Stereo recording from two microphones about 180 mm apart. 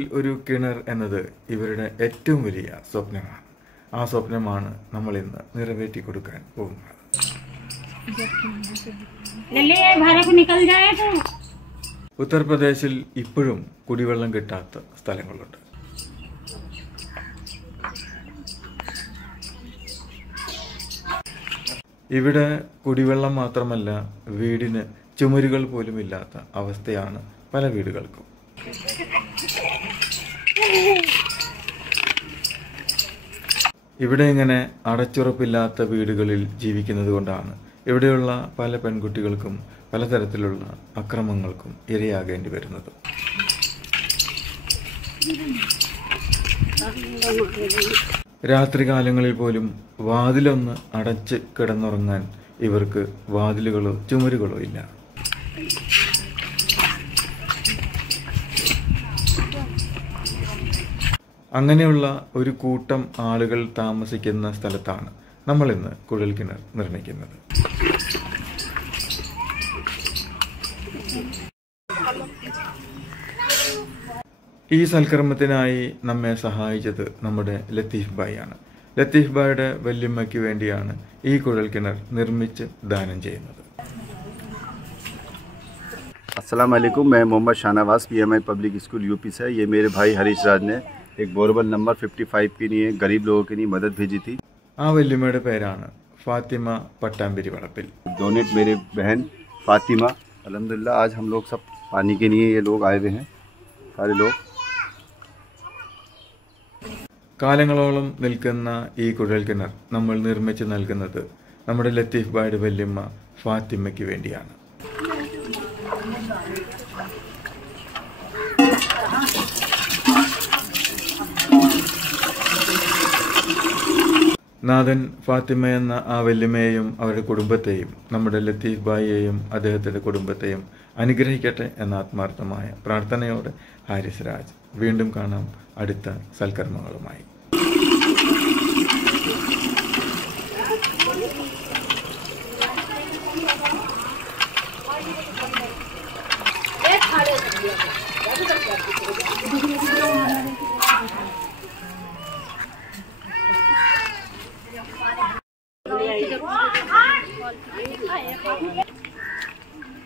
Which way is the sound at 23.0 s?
5° right (ahead or behind).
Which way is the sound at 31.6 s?
45° right (ahead or behind).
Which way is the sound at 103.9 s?
15° left (ahead or behind).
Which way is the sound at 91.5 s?
5° left (ahead or behind).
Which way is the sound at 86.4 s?
Centre (ahead or behind).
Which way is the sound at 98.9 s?
Centre (ahead or behind).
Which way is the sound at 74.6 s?
5° right (ahead or behind).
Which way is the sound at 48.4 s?
5° right (ahead or behind).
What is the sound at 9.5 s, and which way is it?
A woman's voice, 25° left (ahead or behind).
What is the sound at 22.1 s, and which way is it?
Speech, 5° right (ahead or behind).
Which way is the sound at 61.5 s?
5° right (ahead or behind).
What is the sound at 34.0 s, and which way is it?
Speech, 5° right (ahead or behind).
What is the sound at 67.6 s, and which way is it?
Dog, 50° left (ahead or behind).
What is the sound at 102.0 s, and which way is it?
Speech, 5° right (ahead or behind).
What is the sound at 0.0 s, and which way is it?
Speech, 5° right (ahead or behind).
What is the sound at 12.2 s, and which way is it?
A man's voice, 10° right (ahead or behind).